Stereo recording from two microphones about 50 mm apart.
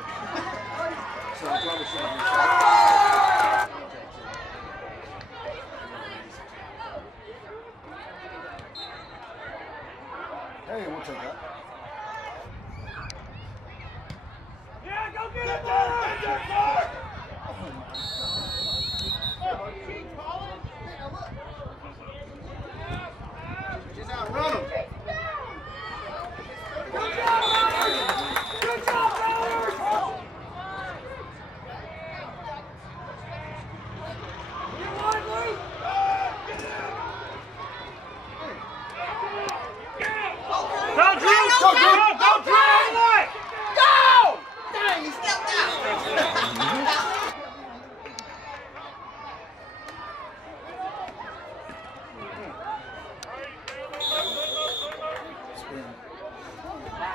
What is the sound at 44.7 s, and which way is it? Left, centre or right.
Chatter, centre.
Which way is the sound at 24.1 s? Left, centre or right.
Centre.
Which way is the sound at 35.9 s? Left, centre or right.
Centre.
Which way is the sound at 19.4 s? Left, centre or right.
Centre.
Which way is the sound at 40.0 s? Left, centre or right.
Centre.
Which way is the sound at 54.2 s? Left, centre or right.
Right.